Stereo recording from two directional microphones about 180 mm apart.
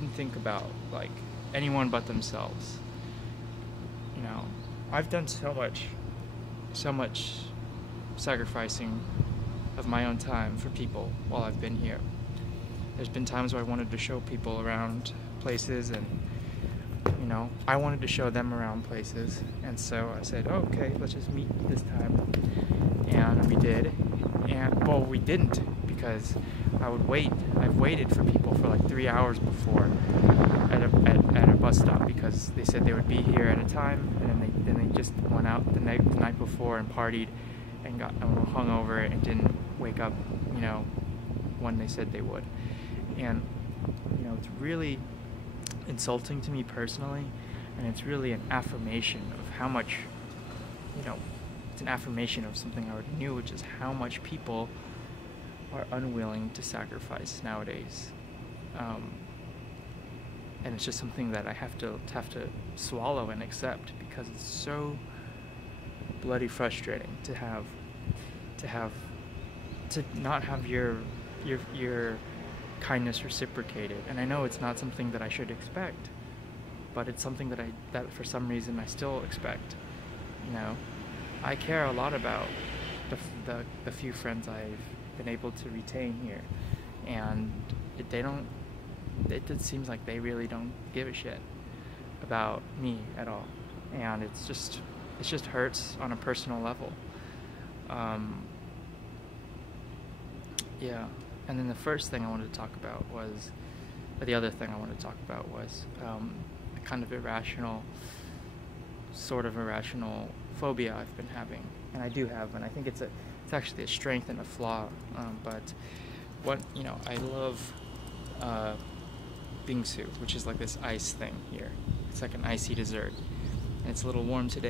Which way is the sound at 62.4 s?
5° right (ahead or behind).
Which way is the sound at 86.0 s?
10° right (ahead or behind).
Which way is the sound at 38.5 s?
5° right (ahead or behind).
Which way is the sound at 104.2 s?
5° right (ahead or behind).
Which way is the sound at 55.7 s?
15° right (ahead or behind).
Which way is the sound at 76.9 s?
10° right (ahead or behind).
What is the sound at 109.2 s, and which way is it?
Speech, 5° right (ahead or behind).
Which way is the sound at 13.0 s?
Centre (ahead or behind).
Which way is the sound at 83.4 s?
5° right (ahead or behind).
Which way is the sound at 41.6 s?
5° right (ahead or behind).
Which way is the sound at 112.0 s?
15° right (ahead or behind).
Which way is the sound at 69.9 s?
5° right (ahead or behind).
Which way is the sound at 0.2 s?
5° right (ahead or behind).